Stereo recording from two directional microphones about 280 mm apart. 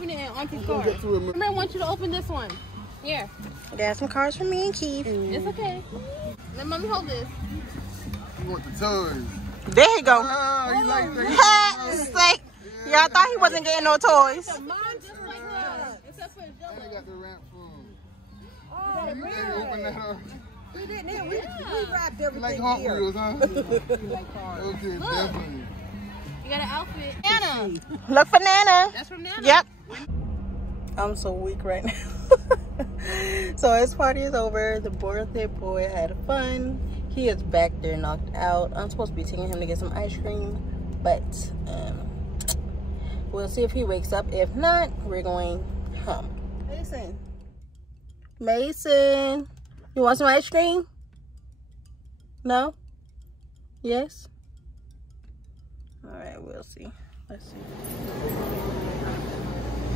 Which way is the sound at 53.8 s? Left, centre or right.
Centre.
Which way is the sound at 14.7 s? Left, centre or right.
Centre.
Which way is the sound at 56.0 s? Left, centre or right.
Centre.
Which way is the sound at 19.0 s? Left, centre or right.
Left.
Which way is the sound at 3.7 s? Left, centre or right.
Centre.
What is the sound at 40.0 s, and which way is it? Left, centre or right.
A woman's voice, centre.